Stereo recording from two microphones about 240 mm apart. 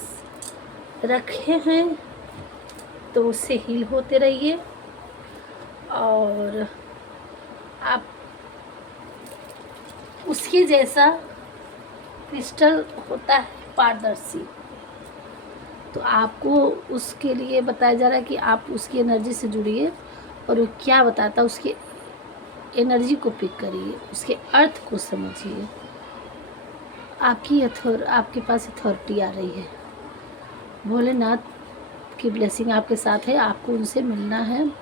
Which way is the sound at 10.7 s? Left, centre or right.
Right.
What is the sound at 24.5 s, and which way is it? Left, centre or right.
A woman's voice, right.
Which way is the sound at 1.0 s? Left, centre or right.
Right.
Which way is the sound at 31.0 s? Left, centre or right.
Right.